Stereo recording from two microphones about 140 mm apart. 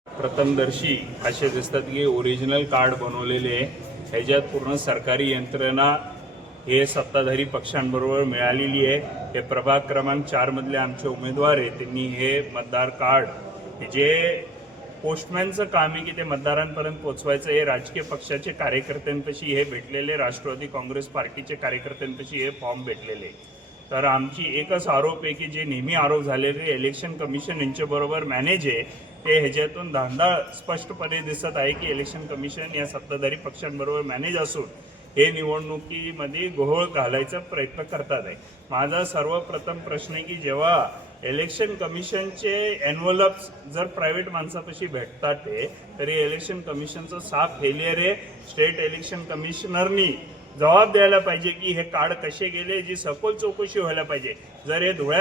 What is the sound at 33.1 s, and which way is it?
A man's voice, 35° right (ahead or behind).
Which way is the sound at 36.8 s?
35° right (ahead or behind).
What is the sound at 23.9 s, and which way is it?
A man's voice, 30° right (ahead or behind).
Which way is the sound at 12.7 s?
30° right (ahead or behind).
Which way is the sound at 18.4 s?
35° right (ahead or behind).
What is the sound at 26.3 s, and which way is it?
A man's voice, 35° right (ahead or behind).